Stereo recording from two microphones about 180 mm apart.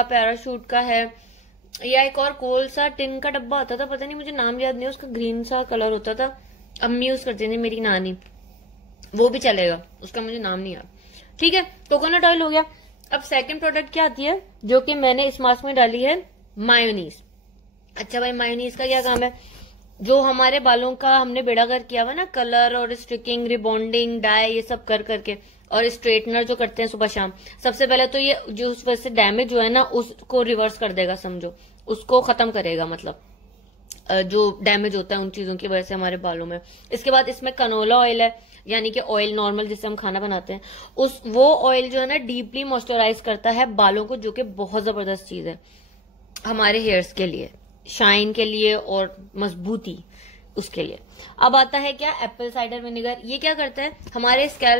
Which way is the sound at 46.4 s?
50° left (ahead or behind).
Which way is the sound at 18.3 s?
45° left (ahead or behind).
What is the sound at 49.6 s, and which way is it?
A woman's voice, 30° left (ahead or behind).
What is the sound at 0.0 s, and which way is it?
A woman's voice, 40° left (ahead or behind).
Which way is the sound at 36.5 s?
40° left (ahead or behind).